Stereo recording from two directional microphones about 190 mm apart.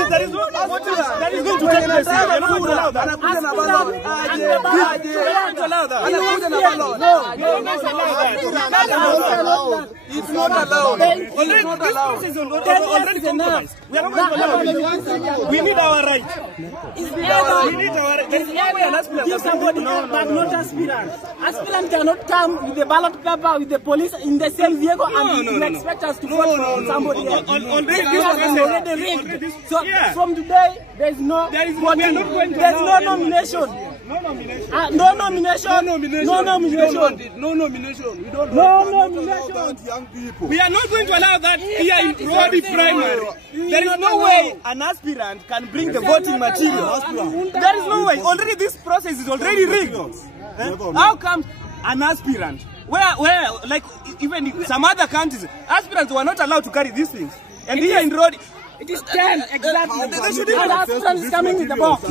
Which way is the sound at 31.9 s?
60° right (ahead or behind).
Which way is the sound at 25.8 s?
10° right (ahead or behind).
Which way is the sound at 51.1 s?
5° right (ahead or behind).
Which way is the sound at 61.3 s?
5° left (ahead or behind).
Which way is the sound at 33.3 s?
Centre (ahead or behind).